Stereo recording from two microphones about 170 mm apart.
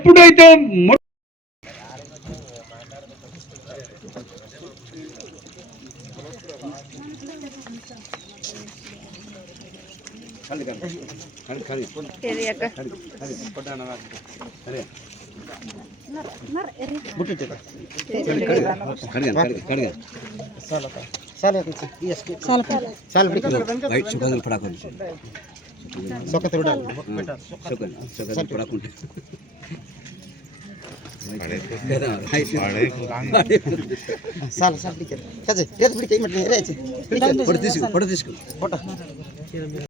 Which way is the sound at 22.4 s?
30° left (ahead or behind).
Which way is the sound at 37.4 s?
90° left.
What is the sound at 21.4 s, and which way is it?
A man's voice, 50° left (ahead or behind).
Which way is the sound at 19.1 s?
65° left (ahead or behind).